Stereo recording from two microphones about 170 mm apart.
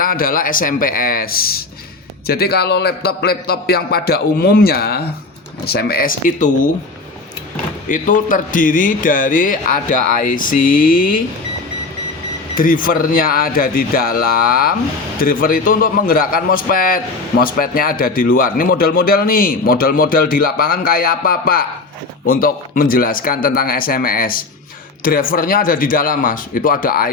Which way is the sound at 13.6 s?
60° left (ahead or behind).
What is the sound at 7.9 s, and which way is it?
Speech, 50° left (ahead or behind).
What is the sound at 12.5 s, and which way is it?
Speech, 55° left (ahead or behind).